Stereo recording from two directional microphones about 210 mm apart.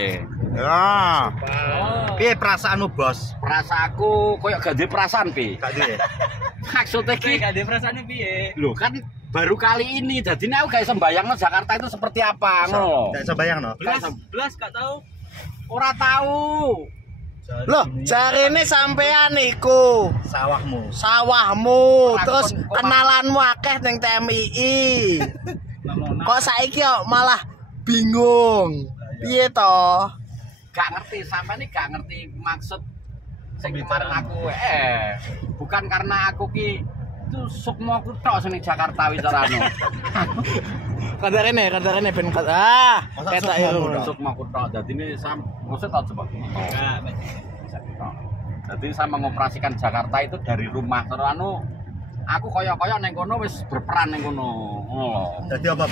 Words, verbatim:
Ya. Piye perasaanmu, Bos? Perasaanku koyo gak duwe perasaan, Pi. Gak duwe. Maksudnya ki gak duwe perasaan piye? Lho kan baru kali ini jadi aku gak iso mbayangno Jakarta itu seperti apa ngono. Gak iso bayangno. Blas gak tahu. Ora tahu. Loh, jarene sampean iku sawahmu. Sawahmu, terus kenalanmu akeh ning T M I I. Kok saiki kok malah bingung. Piye toh? Gak ngerti, sampean iki gak ngerti maksud sing kemarin aku eh bukan karena aku ki itu sukmo aku tok sing Jakarta wicarane. Kadarene, kadarene ben ah, ketak yo sukmo aku tok. Dadine sam maksud tak coba. Enggak, bisa tok. Jadi saya mengoperasikan Jakarta itu dari rumah terus anu aku koyo-koyo ning kono wis berperan ning kono. Oh. Dadi apa?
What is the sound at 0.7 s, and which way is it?
Speech, centre (ahead or behind).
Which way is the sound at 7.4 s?
50° left (ahead or behind).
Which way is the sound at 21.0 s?
25° right (ahead or behind).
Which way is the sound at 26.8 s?
20° right (ahead or behind).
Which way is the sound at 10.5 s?
15° right (ahead or behind).